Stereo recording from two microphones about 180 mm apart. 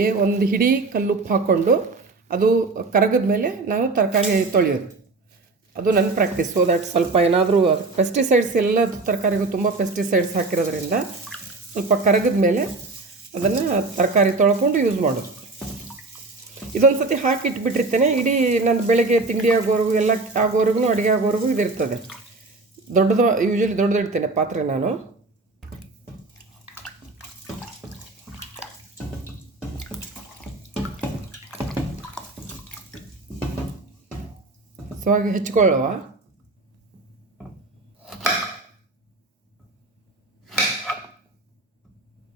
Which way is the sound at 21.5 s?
45° right (ahead or behind).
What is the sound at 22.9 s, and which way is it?
Speech, 45° right (ahead or behind).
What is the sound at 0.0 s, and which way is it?
Speech, 55° right (ahead or behind).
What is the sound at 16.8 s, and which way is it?
Speech, 45° right (ahead or behind).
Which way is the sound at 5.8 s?
50° right (ahead or behind).